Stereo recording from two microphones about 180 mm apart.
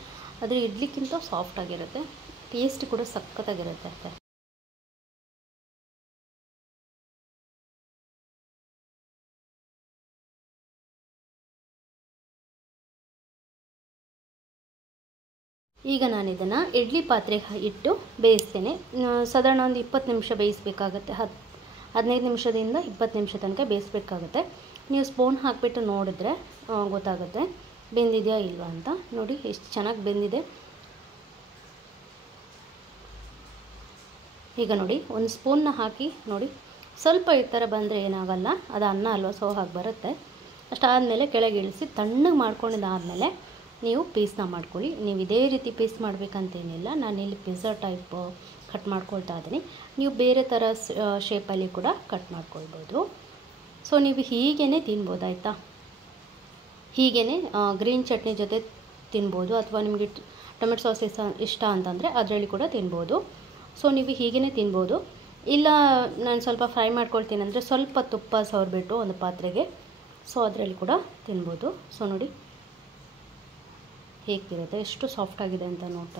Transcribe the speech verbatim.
ಆದರೆ ಇಡ್ಲಿಕ್ಕಿಂತ ಸಾಫ್ಟಾಗಿರುತ್ತೆ, ಟೇಸ್ಟ್ ಕೂಡ ಸಖತ್ತಾಗಿರುತ್ತೆ. ಈಗ ನಾನು ಇದನ್ನು ಇಡ್ಲಿ ಪಾತ್ರೆಗೆ ಇಟ್ಟು ಬೇಯಿಸ್ತೇನೆ. ಸಾಧಾರಣ ಒಂದು ಇಪ್ಪತ್ತು ನಿಮಿಷ ಬೇಯಿಸಬೇಕಾಗತ್ತೆ. ಹತ್ತು ಹದಿನೈದು ನಿಮಿಷದಿಂದ ಇಪ್ಪತ್ತು ನಿಮಿಷ ತನಕ ಬೇಯಿಸಬೇಕಾಗುತ್ತೆ. ನೀವು ಸ್ಪೂನ್ ಹಾಕಿಬಿಟ್ಟು ನೋಡಿದ್ರೆ ಗೊತ್ತಾಗುತ್ತೆ ಬೆಂದಿದೆಯಾ ಇಲ್ವಾ ಅಂತ. ನೋಡಿ ಎಷ್ಟು ಚೆನ್ನಾಗಿ ಬೆಂದಿದೆ. ಈಗ ನೋಡಿ ಒಂದು ಸ್ಪೂನ್ನ ಹಾಕಿ ನೋಡಿ, ಸ್ವಲ್ಪ ಈ ಥರ ಬಂದರೆ ಏನಾಗಲ್ಲ, ಅದು ಅನ್ನ ಅಲ್ವಾ, ಸೊ ಹಾಗೆ ಬರುತ್ತೆ. ಅಷ್ಟಾದಮೇಲೆ ಕೆಳಗೆ ಇಳಿಸಿ ತಣ್ಣಗೆ ಮಾಡ್ಕೊಂಡಿದ್ದಾದಮೇಲೆ ನೀವು ಪೀಸ್ನ ಮಾಡ್ಕೊಳ್ಳಿ. ನೀವು ಇದೇ ರೀತಿ ಪೀಸ್ ಮಾಡಬೇಕಂತೇನಿಲ್ಲ, ನಾನಿಲ್ಲಿ ಪಿಜ್ಜಾ ಟೈಪ್ ಕಟ್ ಮಾಡ್ಕೊಳ್ತಾ ಇದ್ದೀನಿ. ನೀವು ಬೇರೆ ಥರ ಶೇಪಲ್ಲಿ ಕೂಡ ಕಟ್ ಮಾಡ್ಕೊಳ್ಬೋದು. ಸೊ ನೀವು ಹೀಗೇ ತಿನ್ಬೋದು ಆಯಿತಾ. ಹೀಗೇ ಗ್ರೀನ್ ಚಟ್ನಿ ಜೊತೆ ತಿನ್ಬೋದು, ಅಥವಾ ನಿಮಗೆ ಟೊಮೆಟೊ ಸಾಸ್ ಇಷ್ಟ ಅಂತಂದರೆ ಅದರಲ್ಲಿ ಕೂಡ ತಿನ್ಬೋದು. ಸೊ ನೀವು ಹೀಗೇ ತಿನ್ಬೋದು. ಇಲ್ಲ ನಾನು ಸ್ವಲ್ಪ ಫ್ರೈ ಮಾಡ್ಕೊಳ್ತೀನಿ ಅಂದರೆ ಸ್ವಲ್ಪ ತುಪ್ಪ ಸವರ್ಬಿಟ್ಟು ಒಂದು ಪಾತ್ರೆಗೆ, ಸೊ ಅದರಲ್ಲಿ ಕೂಡ ತಿನ್ಬೋದು. ಸೊ ನೋಡಿ ಹೇಗಿರುತ್ತೆ, ಎಷ್ಟು ಸಾಫ್ಟಾಗಿದೆ ಅಂತ ನೋಡ್ತಾ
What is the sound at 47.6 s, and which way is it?
A woman's voice, 25° right (ahead or behind).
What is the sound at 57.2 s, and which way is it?
A woman's voice, 25° right (ahead or behind).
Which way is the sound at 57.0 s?
25° right (ahead or behind).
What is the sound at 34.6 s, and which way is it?
Speech, 25° right (ahead or behind).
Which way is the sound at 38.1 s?
25° right (ahead or behind).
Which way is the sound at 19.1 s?
20° right (ahead or behind).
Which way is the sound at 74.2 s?
25° right (ahead or behind).